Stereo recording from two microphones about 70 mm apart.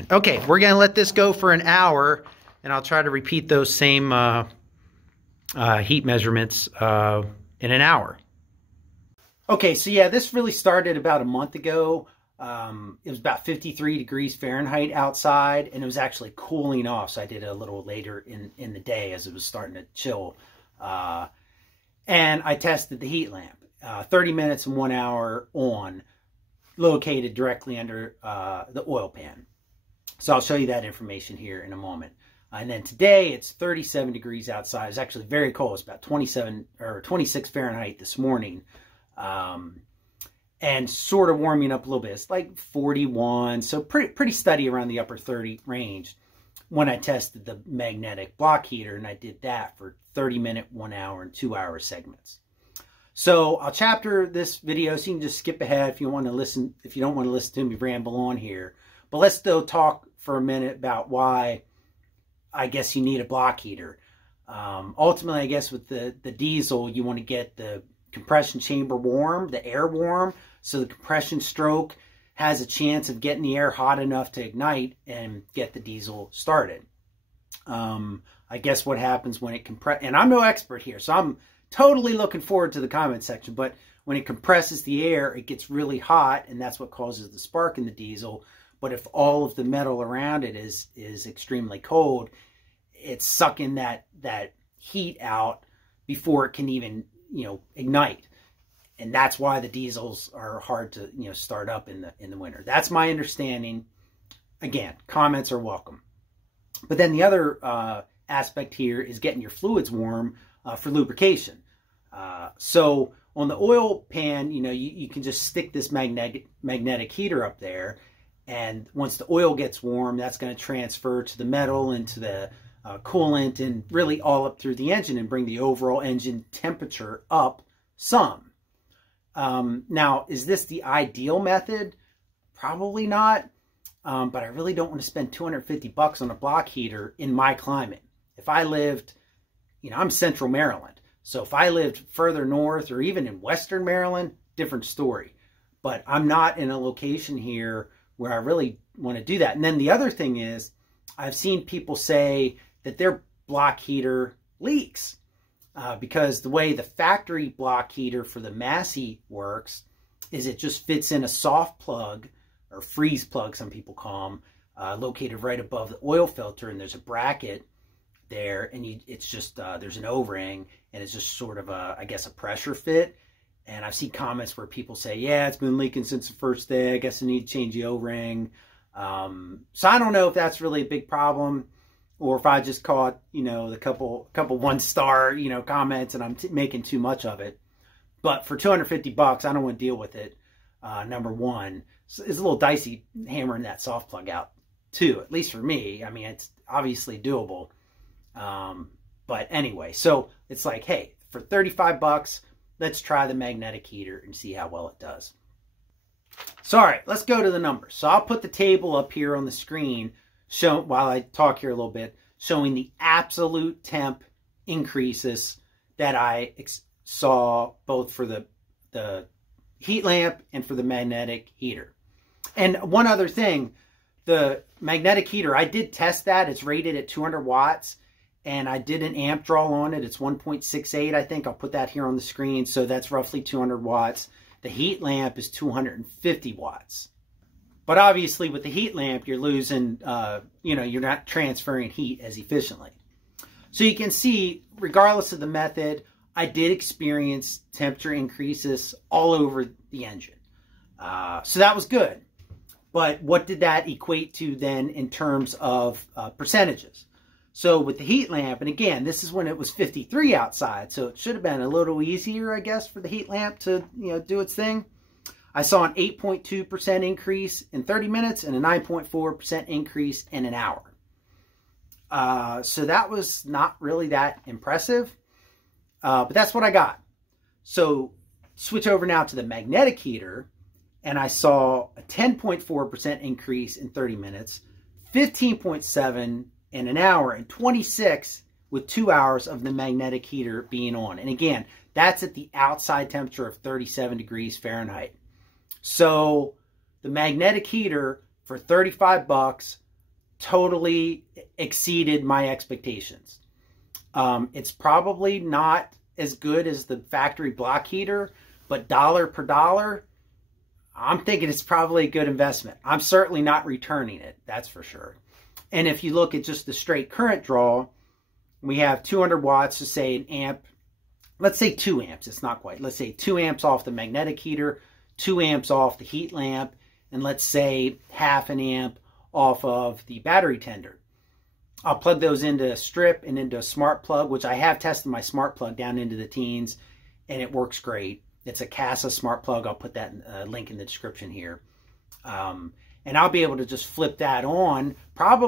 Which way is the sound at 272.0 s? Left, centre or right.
Left.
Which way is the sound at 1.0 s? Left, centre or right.
Right.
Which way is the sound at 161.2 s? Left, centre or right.
Left.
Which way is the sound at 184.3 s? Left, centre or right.
Left.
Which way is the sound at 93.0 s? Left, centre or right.
Left.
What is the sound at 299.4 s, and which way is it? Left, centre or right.
Speech, left.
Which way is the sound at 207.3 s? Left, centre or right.
Left.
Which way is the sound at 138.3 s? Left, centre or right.
Left.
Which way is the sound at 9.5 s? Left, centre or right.
Left.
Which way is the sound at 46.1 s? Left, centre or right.
Left.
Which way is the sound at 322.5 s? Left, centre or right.
Left.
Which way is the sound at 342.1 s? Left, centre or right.
Left.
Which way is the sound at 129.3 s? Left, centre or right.
Left.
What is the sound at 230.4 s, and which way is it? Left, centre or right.
Speech, left.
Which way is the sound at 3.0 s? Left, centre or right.
Right.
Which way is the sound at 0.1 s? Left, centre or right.
Right.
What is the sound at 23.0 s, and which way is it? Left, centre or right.
Speech, left.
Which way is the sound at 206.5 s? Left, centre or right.
Left.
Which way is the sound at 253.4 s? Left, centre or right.
Left.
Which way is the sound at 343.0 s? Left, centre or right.
Left.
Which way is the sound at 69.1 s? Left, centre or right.
Left.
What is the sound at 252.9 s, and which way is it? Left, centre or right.
Speech, left.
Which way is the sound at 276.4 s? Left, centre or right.
Left.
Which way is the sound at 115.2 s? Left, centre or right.
Left.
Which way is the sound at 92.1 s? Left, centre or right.
Left.